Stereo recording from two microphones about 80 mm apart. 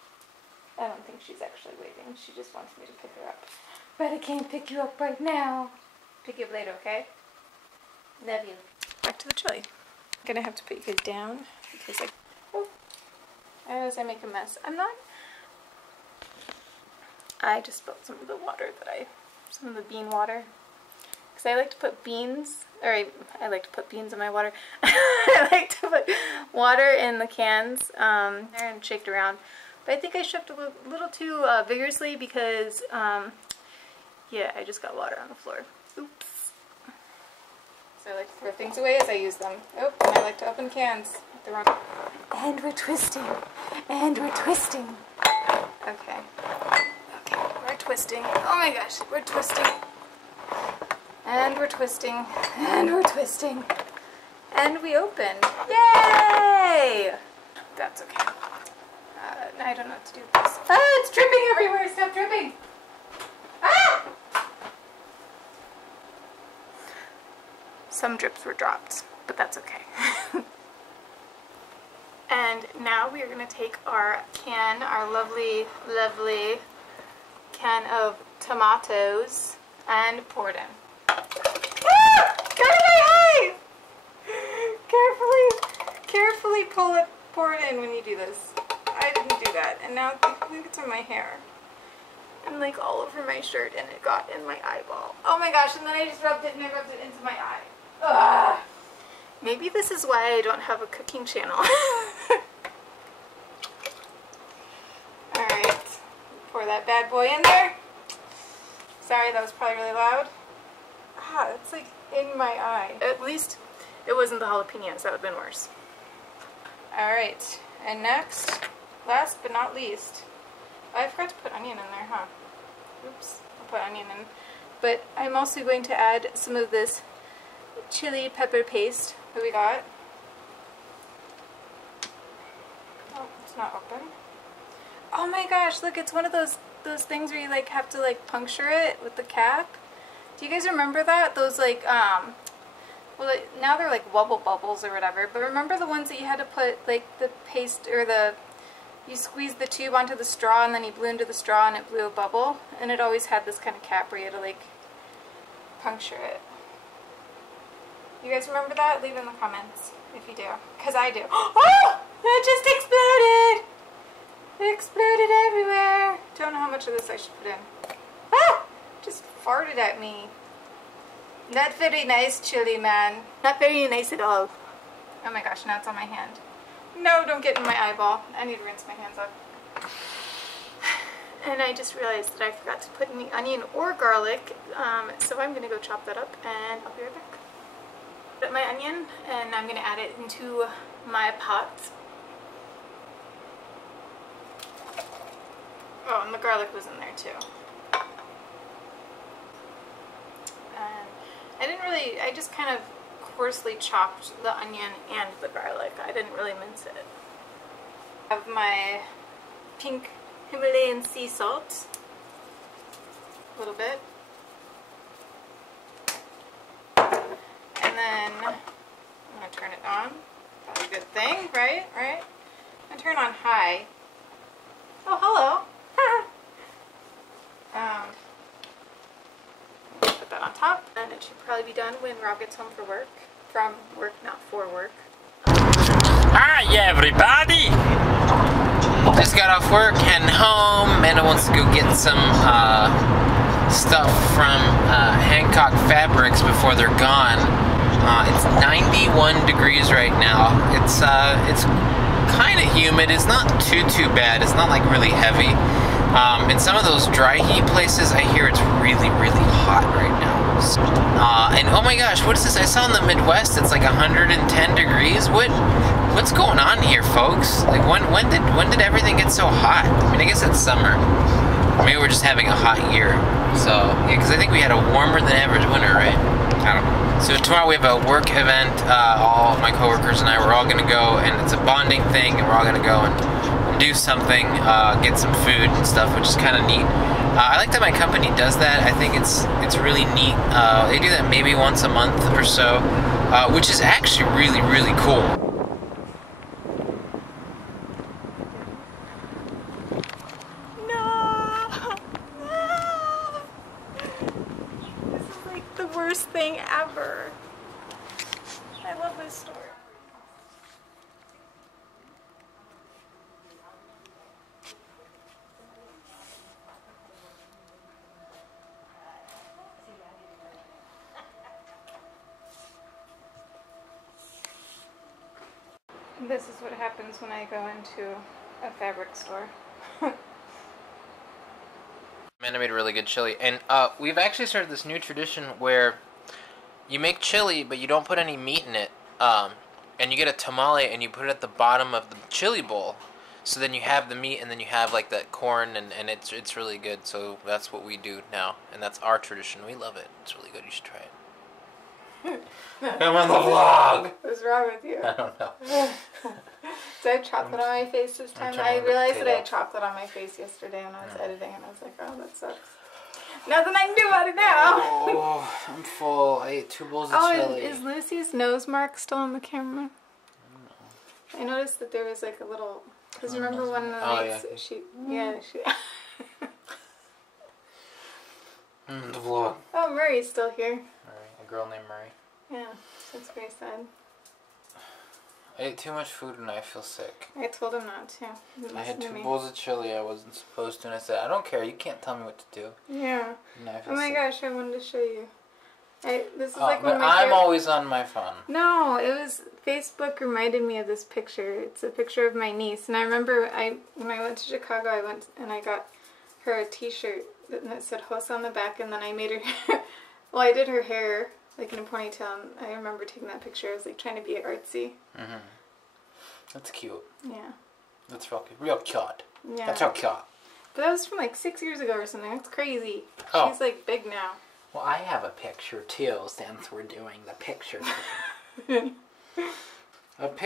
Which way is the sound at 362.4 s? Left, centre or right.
Centre.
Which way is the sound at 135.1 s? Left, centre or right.
Centre.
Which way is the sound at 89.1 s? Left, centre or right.
Centre.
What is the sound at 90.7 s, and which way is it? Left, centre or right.
A woman's voice, centre.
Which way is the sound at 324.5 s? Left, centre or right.
Right.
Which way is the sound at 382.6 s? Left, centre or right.
Centre.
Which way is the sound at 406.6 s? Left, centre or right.
Centre.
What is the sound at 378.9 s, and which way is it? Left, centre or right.
A woman's voice, centre.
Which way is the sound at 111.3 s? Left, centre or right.
Centre.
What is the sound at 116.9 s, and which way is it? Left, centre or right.
A woman's voice, centre.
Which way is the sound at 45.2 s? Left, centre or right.
Left.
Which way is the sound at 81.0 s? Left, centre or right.
Centre.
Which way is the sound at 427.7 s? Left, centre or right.
Centre.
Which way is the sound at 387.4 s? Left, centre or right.
Centre.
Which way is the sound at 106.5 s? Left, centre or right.
Centre.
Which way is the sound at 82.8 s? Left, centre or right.
Centre.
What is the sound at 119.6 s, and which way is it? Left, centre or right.
A woman's voice, centre.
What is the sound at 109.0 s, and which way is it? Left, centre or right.
A woman's voice, centre.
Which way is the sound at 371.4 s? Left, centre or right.
Centre.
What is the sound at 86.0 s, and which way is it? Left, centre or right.
A woman's voice, centre.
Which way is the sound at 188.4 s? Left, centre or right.
Centre.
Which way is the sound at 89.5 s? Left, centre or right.
Centre.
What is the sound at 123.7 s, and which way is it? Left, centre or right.
A woman's voice, centre.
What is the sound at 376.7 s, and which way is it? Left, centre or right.
Cat, centre.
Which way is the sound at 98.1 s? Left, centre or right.
Centre.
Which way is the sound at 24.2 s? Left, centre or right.
Centre.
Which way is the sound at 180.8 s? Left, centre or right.
Centre.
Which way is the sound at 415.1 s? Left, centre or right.
Centre.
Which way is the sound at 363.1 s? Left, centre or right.
Centre.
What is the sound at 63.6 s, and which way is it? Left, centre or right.
Owl, centre.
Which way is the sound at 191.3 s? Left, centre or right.
Centre.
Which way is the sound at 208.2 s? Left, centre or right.
Centre.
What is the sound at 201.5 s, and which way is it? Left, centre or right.
A woman's voice, centre.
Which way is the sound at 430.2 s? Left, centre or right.
Centre.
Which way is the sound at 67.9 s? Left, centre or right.
Centre.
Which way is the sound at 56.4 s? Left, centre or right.
Centre.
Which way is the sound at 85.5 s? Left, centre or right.
Centre.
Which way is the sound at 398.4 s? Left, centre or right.
Centre.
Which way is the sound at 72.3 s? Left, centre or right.
Centre.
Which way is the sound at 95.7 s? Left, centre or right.
Right.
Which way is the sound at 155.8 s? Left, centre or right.
Centre.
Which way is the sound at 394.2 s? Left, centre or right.
Centre.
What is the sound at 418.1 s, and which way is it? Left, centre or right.
Speech, centre.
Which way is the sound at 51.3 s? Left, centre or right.
Centre.